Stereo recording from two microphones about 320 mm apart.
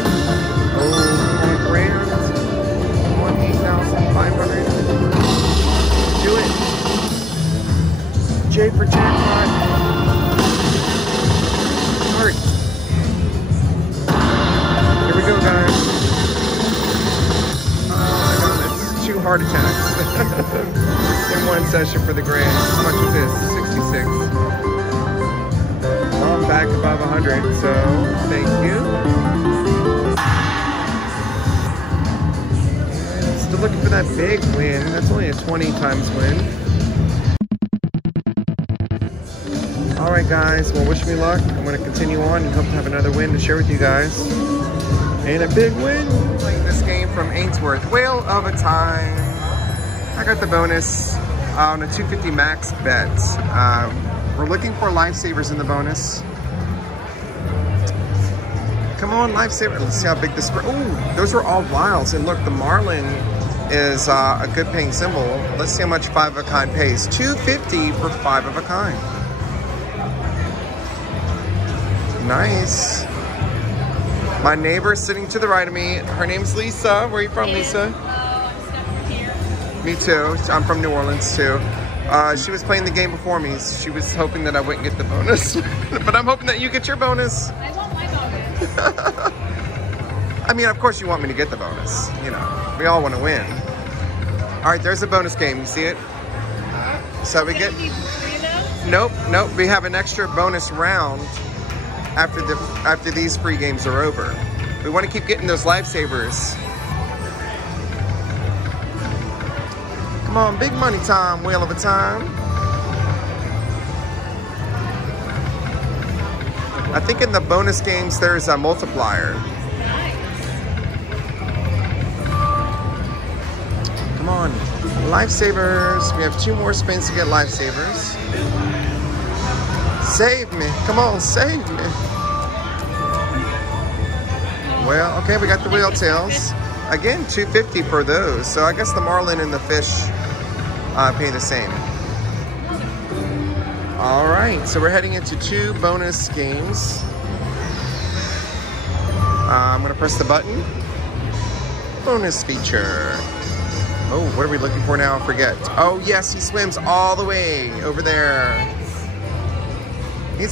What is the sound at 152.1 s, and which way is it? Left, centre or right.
Speech, centre.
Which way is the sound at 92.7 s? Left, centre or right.
Centre.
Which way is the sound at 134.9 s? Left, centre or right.
Centre.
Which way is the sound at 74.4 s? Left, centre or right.
Centre.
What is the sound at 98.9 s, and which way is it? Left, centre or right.
Speech, centre.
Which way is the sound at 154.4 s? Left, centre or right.
Centre.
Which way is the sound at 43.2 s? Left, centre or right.
Centre.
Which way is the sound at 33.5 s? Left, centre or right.
Centre.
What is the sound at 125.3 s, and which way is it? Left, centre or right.
Speech, centre.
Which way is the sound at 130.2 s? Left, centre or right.
Centre.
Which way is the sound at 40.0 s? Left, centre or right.
Centre.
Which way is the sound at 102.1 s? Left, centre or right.
Centre.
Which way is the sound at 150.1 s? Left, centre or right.
Centre.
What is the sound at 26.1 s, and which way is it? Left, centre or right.
Music, centre.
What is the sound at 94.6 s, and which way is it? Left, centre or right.
Speech, centre.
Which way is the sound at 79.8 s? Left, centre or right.
Centre.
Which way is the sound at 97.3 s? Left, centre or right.
Centre.